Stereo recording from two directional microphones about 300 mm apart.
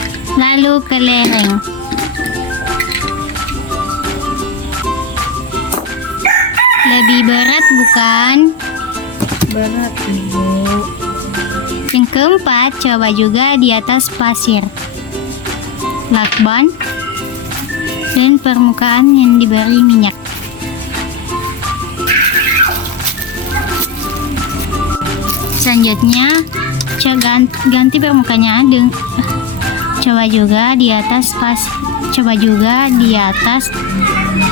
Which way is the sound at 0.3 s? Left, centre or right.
Centre.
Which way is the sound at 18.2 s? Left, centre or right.
Centre.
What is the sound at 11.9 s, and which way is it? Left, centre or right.
Speech, centre.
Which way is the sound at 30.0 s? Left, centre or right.
Centre.